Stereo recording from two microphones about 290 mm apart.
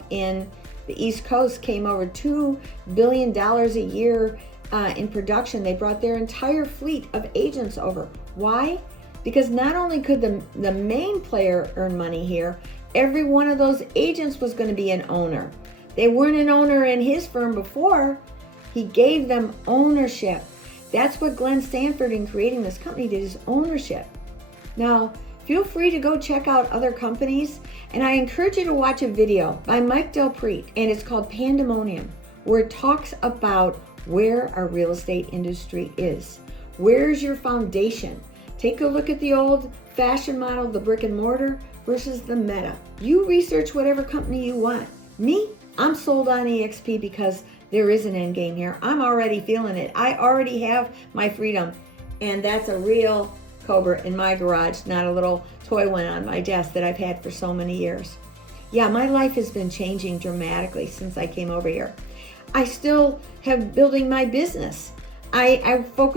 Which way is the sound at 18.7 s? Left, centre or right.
Centre.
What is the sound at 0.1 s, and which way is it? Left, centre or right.
Speech, centre.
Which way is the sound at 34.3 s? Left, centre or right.
Right.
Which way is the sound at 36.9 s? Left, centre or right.
Centre.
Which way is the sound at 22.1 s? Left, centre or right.
Right.